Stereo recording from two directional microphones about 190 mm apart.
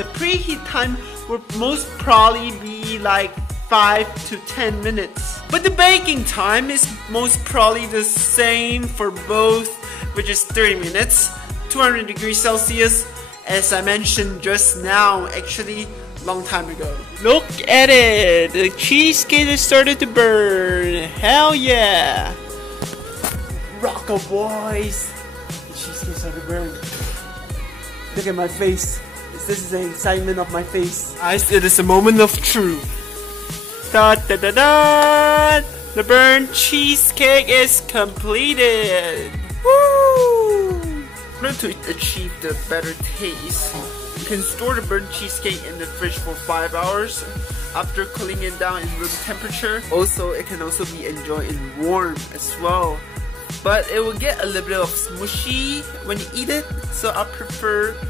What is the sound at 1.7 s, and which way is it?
Speech, 10° right (ahead or behind).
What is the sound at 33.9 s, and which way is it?
Music, centre (ahead or behind).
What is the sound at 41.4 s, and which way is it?
Speech, 5° right (ahead or behind).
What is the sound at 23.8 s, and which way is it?
Music, centre (ahead or behind).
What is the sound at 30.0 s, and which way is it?
Music, 15° right (ahead or behind).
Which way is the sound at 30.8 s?
Centre (ahead or behind).